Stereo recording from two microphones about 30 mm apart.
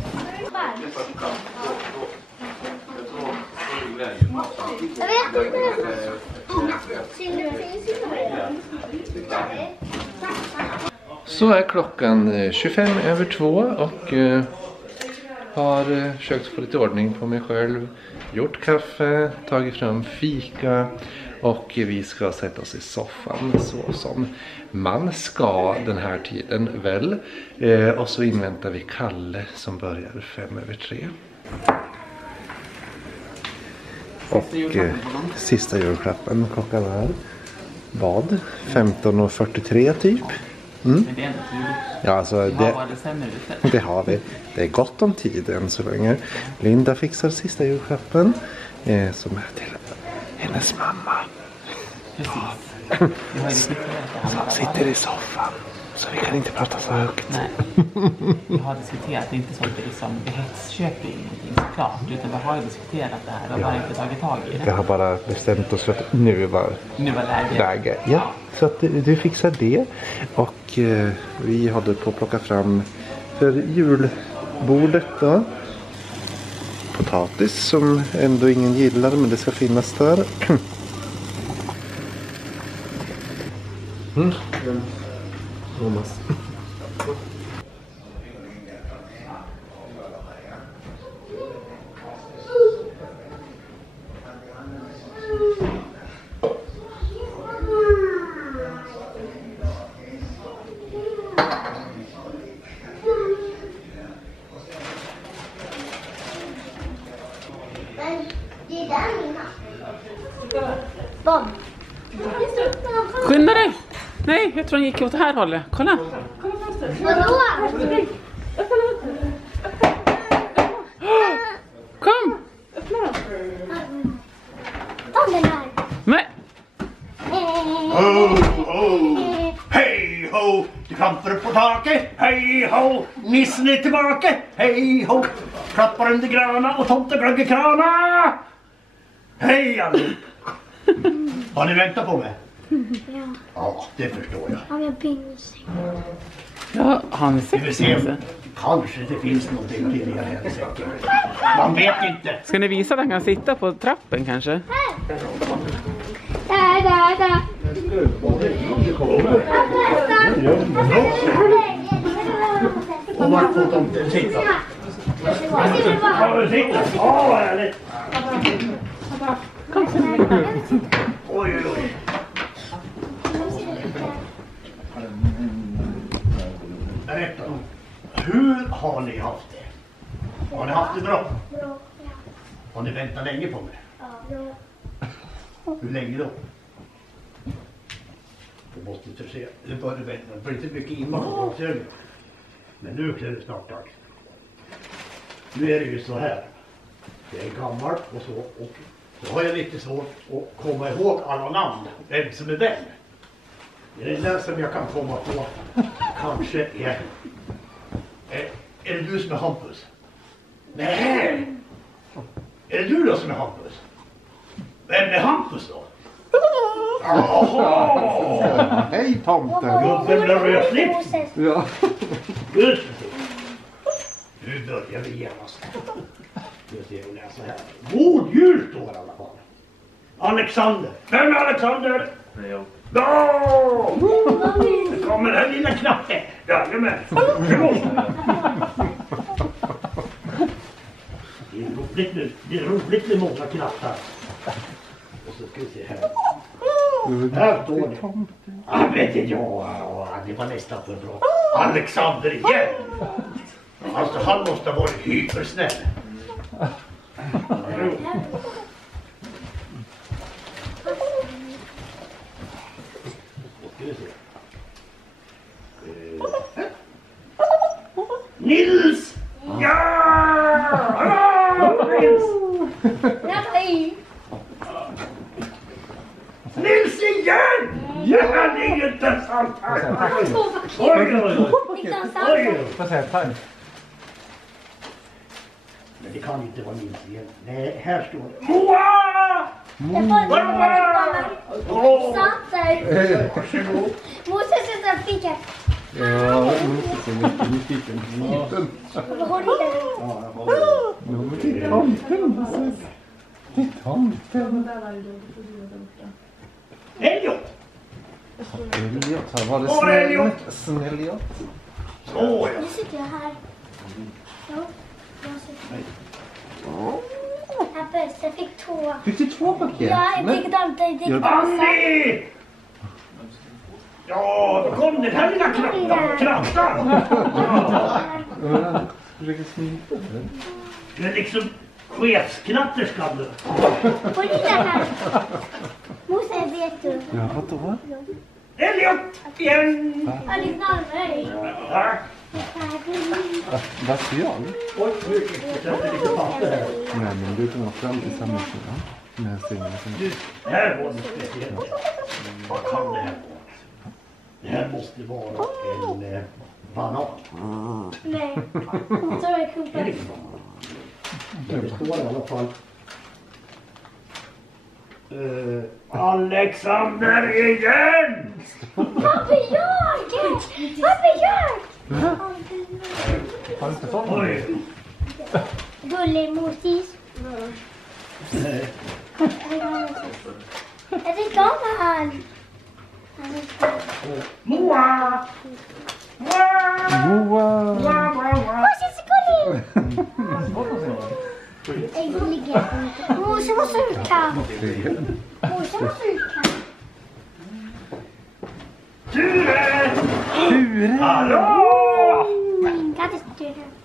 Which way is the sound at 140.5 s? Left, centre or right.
Centre.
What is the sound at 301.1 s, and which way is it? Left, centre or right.
Speech, right.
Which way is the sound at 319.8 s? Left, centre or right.
Right.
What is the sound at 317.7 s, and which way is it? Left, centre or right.
A woman's voice, centre.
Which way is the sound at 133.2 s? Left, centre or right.
Centre.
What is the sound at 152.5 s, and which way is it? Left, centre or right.
Speech, left.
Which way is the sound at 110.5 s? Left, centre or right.
Centre.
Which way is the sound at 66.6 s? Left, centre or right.
Centre.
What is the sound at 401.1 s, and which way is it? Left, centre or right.
Speech, right.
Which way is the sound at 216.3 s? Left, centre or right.
Right.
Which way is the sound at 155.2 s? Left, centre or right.
Centre.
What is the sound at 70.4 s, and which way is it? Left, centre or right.
A man's voice, centre.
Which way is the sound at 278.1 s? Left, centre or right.
Centre.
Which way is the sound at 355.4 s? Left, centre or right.
Centre.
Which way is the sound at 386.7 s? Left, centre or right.
Centre.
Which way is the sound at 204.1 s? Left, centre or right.
Right.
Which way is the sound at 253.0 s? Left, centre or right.
Centre.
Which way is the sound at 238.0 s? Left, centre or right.
Left.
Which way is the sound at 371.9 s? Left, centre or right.
Right.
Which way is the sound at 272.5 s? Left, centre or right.
Centre.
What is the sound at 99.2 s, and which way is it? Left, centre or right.
Music, centre.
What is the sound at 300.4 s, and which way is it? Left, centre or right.
Dog, right.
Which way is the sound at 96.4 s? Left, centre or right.
Right.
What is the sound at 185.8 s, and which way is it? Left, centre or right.
Speech, centre.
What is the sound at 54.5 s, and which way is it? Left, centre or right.
Speech, left.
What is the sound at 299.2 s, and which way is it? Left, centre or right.
Speech, centre.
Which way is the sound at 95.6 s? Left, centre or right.
Centre.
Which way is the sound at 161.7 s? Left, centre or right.
Centre.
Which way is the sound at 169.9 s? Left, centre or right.
Centre.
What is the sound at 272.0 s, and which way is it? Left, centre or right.
Cat, centre.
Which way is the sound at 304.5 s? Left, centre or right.
Centre.